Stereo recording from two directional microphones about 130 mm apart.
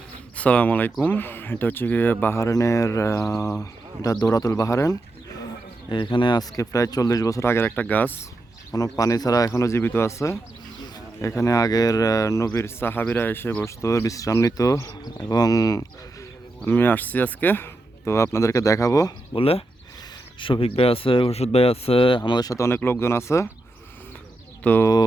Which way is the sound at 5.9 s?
40° left (ahead or behind).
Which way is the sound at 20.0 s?
30° left (ahead or behind).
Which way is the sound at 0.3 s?
10° left (ahead or behind).